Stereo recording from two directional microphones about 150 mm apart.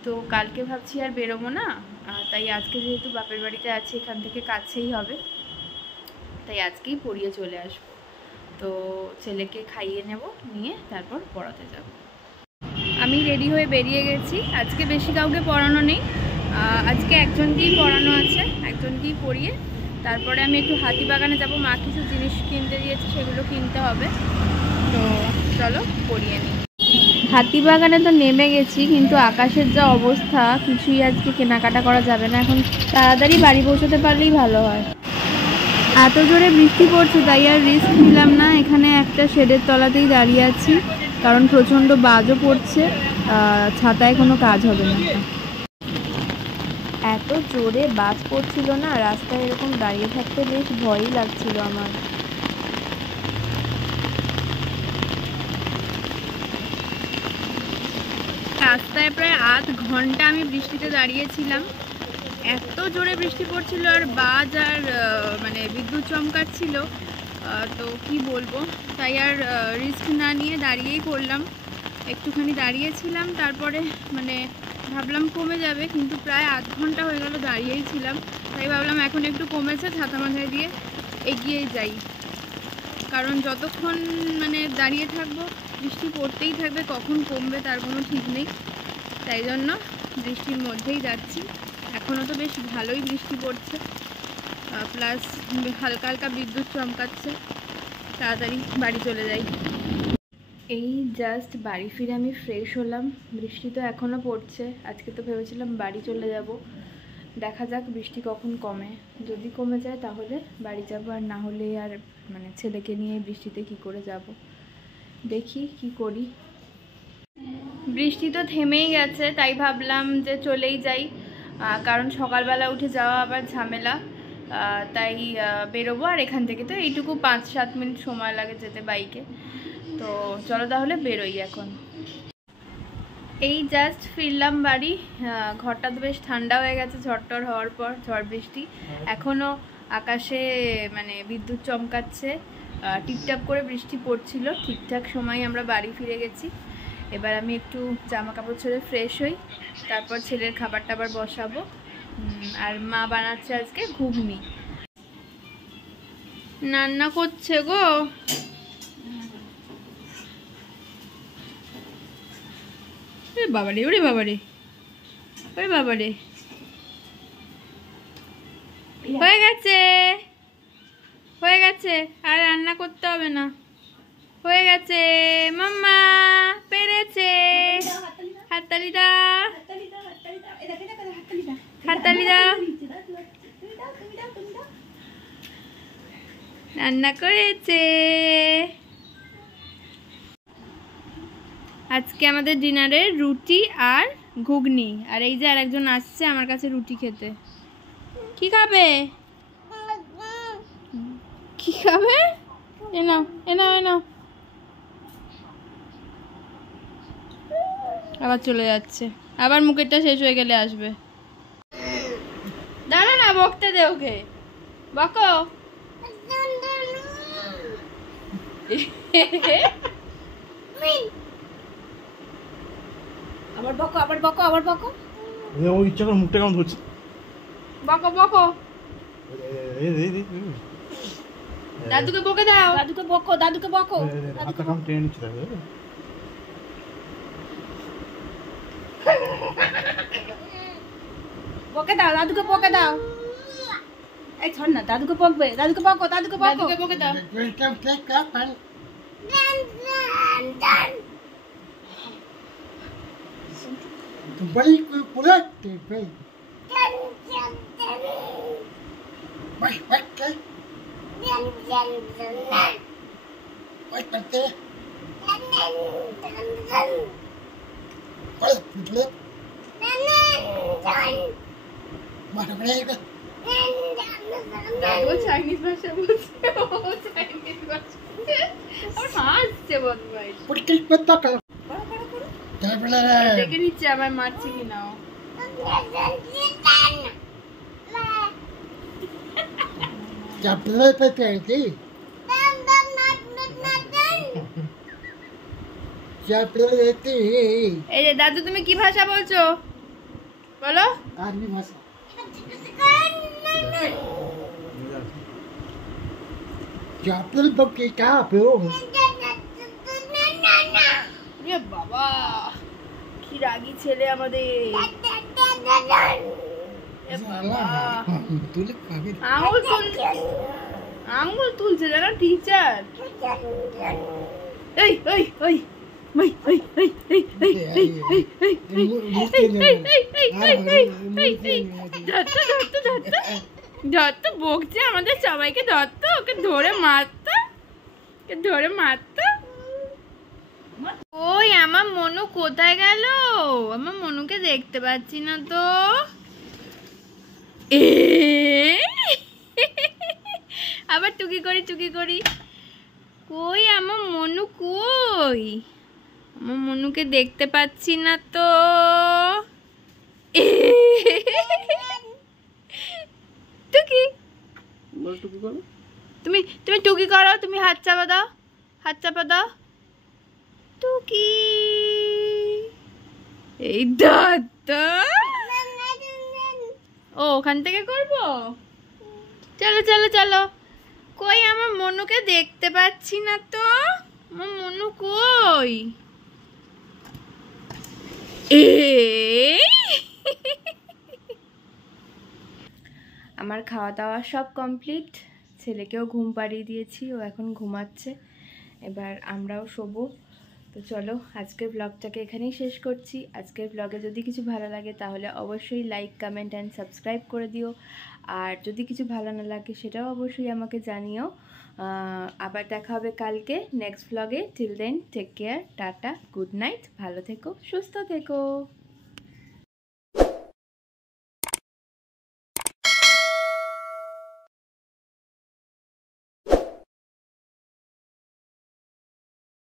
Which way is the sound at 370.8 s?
5° right (ahead or behind).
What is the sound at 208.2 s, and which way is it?
A woman's voice, 25° left (ahead or behind).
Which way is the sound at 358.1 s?
5° right (ahead or behind).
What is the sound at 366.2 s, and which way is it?
A woman's voice, 10° right (ahead or behind).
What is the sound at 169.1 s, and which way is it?
Female singing, centre (ahead or behind).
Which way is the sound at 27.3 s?
10° left (ahead or behind).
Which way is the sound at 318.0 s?
75° right (ahead or behind).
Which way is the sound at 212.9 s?
20° left (ahead or behind).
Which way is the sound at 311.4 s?
10° left (ahead or behind).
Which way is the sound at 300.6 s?
20° right (ahead or behind).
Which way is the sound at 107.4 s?
10° right (ahead or behind).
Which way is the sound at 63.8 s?
5° right (ahead or behind).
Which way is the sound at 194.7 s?
15° left (ahead or behind).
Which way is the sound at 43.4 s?
20° left (ahead or behind).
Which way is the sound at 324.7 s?
15° left (ahead or behind).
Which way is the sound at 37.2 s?
15° left (ahead or behind).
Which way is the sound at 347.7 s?
Centre (ahead or behind).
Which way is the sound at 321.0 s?
10° left (ahead or behind).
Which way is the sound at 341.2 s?
5° left (ahead or behind).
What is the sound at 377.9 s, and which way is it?
Speech, 25° right (ahead or behind).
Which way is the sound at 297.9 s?
15° right (ahead or behind).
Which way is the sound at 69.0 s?
5° right (ahead or behind).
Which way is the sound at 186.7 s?
Centre (ahead or behind).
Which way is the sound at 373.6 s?
Centre (ahead or behind).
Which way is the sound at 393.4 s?
10° right (ahead or behind).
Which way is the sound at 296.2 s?
90° right.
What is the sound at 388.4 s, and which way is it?
Giggle, 5° right (ahead or behind).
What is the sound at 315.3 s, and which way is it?
Child singing, 20° right (ahead or behind).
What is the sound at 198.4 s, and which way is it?
A woman's voice, 30° left (ahead or behind).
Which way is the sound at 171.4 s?
Centre (ahead or behind).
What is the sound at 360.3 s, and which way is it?
Giggle, 10° right (ahead or behind).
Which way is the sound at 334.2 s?
5° left (ahead or behind).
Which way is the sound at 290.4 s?
85° right.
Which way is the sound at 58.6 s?
10° right (ahead or behind).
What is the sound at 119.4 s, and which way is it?
A woman's voice, 10° right (ahead or behind).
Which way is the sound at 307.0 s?
90° right.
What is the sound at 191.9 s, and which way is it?
A woman's voice, centre (ahead or behind).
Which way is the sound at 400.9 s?
5° right (ahead or behind).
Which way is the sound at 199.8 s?
5° right (ahead or behind).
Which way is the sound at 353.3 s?
5° left (ahead or behind).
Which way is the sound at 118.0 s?
10° right (ahead or behind).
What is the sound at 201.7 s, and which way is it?
Child singing, 35° left (ahead or behind).